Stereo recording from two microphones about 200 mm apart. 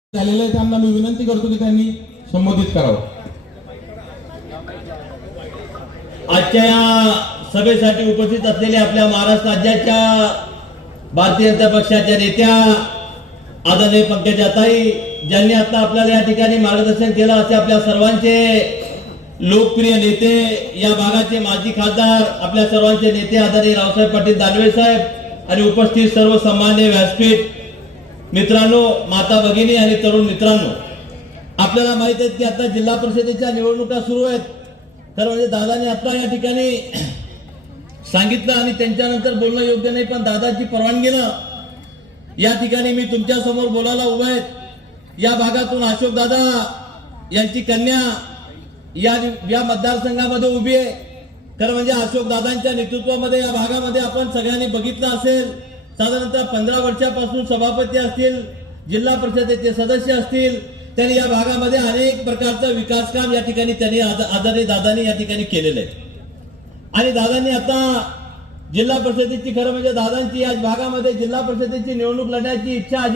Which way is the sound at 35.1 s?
20° right (ahead or behind).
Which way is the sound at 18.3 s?
35° left (ahead or behind).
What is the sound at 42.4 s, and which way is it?
A man's voice, 65° right (ahead or behind).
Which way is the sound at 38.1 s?
50° right (ahead or behind).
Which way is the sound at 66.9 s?
35° right (ahead or behind).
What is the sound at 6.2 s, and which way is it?
A man's voice, 25° left (ahead or behind).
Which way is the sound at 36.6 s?
35° right (ahead or behind).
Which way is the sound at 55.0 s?
65° right (ahead or behind).